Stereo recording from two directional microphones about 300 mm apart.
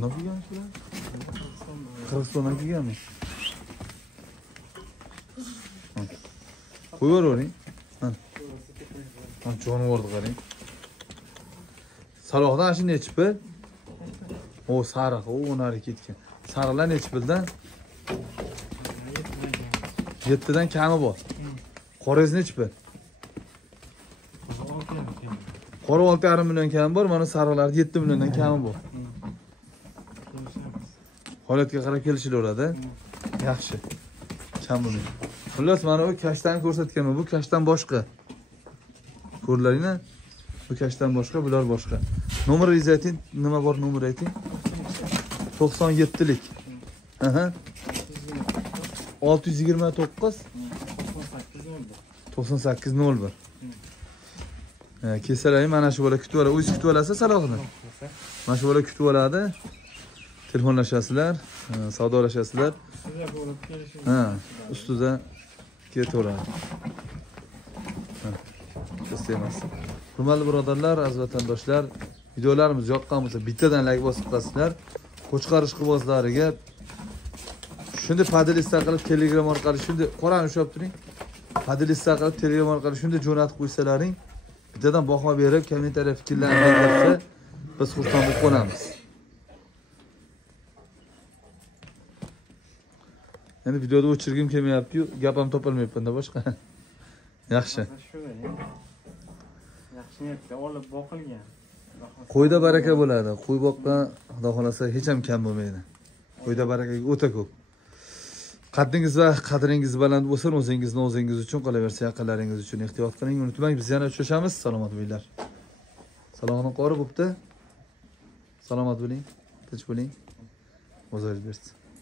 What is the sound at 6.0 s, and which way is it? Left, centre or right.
Speech, centre.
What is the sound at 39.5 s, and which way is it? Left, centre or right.
Speech, centre.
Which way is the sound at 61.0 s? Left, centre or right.
Centre.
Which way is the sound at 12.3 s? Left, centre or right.
Centre.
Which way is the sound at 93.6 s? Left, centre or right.
Centre.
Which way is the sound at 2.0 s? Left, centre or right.
Centre.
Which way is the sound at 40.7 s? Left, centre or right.
Centre.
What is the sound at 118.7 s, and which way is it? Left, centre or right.
Speech, centre.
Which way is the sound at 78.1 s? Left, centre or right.
Centre.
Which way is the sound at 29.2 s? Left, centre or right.
Centre.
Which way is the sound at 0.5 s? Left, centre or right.
Centre.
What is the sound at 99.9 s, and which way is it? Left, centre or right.
Speech, centre.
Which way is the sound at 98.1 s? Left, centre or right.
Centre.